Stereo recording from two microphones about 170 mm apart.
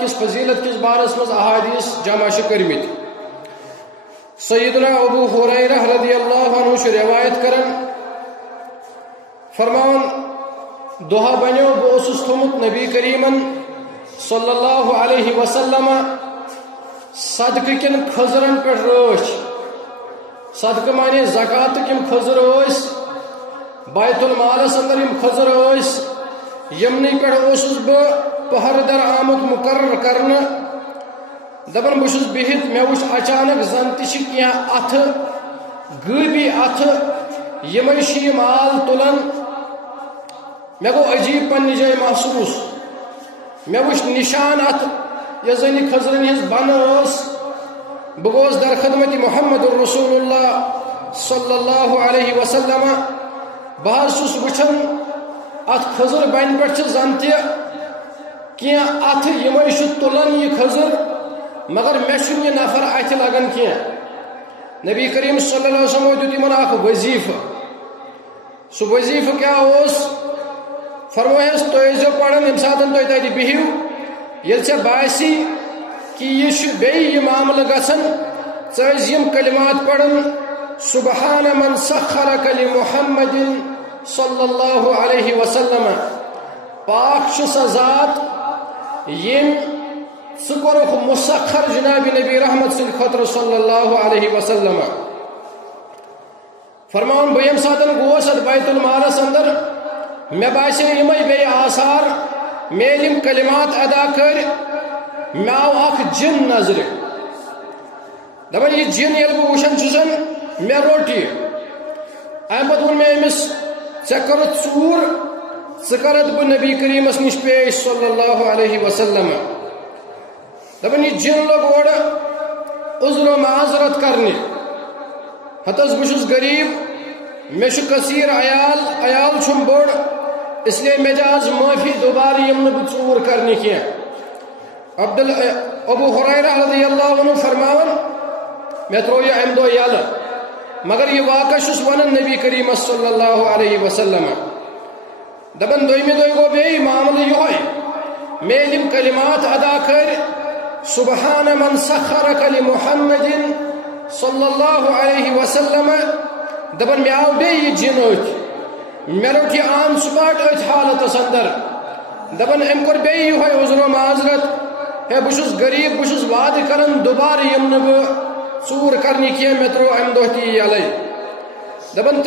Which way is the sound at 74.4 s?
50° right (ahead or behind).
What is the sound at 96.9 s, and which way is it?
A man's voice, 55° right (ahead or behind).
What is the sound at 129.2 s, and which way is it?
A man's voice, 55° right (ahead or behind).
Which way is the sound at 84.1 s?
50° right (ahead or behind).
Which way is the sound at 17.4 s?
45° right (ahead or behind).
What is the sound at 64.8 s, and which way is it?
A man's voice, 55° right (ahead or behind).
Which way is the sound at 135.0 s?
55° right (ahead or behind).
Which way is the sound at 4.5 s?
55° right (ahead or behind).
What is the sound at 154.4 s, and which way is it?
A man's voice, 55° right (ahead or behind).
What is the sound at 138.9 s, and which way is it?
A man's voice, 50° right (ahead or behind).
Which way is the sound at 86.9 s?
50° right (ahead or behind).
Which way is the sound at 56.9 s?
50° right (ahead or behind).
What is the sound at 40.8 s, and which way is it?
Speech, 50° right (ahead or behind).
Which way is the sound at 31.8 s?
55° right (ahead or behind).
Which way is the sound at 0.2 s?
50° right (ahead or behind).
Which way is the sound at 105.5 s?
50° right (ahead or behind).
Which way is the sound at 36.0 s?
50° right (ahead or behind).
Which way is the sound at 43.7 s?
50° right (ahead or behind).